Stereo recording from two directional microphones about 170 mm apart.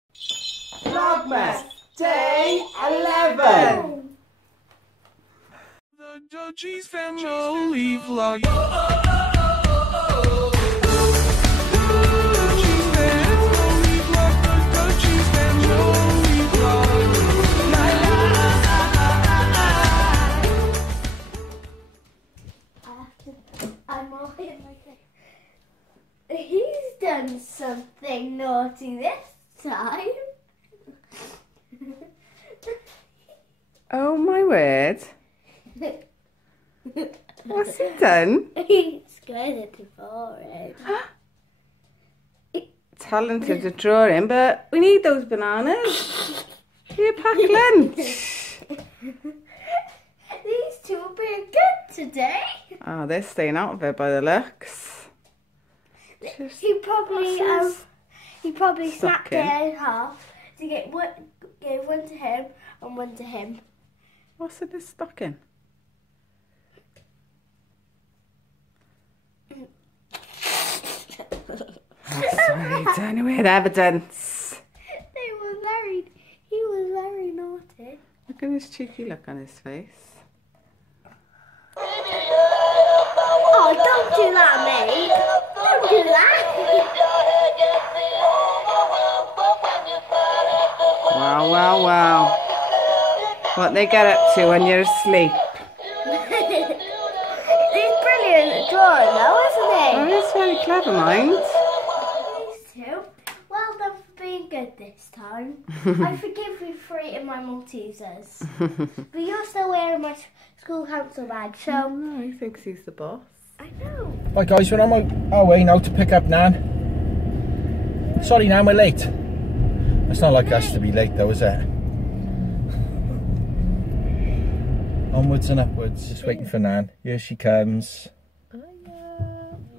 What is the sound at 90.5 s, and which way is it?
Music, 30° left (ahead or behind).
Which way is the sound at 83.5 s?
35° left (ahead or behind).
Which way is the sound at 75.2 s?
40° left (ahead or behind).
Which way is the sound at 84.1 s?
35° left (ahead or behind).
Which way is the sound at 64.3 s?
Centre (ahead or behind).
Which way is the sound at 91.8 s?
Centre (ahead or behind).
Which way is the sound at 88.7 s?
25° left (ahead or behind).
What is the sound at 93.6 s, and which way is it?
Speech, 5° left (ahead or behind).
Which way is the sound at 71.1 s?
30° left (ahead or behind).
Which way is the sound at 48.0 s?
5° left (ahead or behind).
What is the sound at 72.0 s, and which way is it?
Chuckle, 10° left (ahead or behind).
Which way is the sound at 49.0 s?
10° left (ahead or behind).